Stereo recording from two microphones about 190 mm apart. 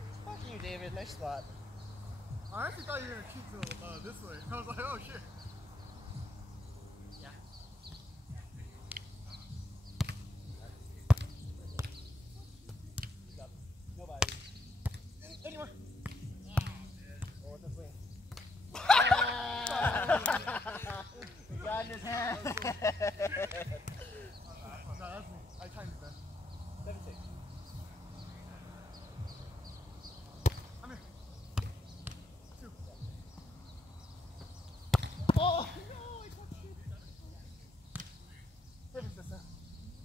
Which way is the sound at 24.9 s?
5° right (ahead or behind).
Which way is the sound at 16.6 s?
5° left (ahead or behind).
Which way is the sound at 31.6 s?
5° right (ahead or behind).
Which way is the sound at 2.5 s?
10° right (ahead or behind).